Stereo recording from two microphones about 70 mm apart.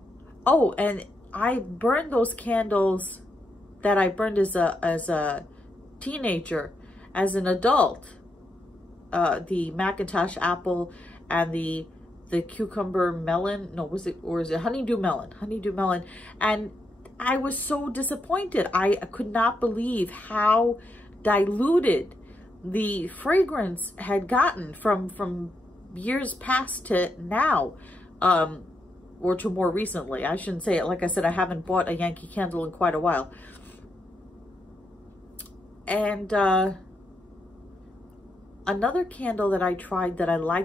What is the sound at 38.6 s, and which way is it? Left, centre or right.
A woman's voice, centre.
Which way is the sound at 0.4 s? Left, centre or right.
Left.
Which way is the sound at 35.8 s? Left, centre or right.
Left.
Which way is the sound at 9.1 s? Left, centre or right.
Centre.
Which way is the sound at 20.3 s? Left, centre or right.
Left.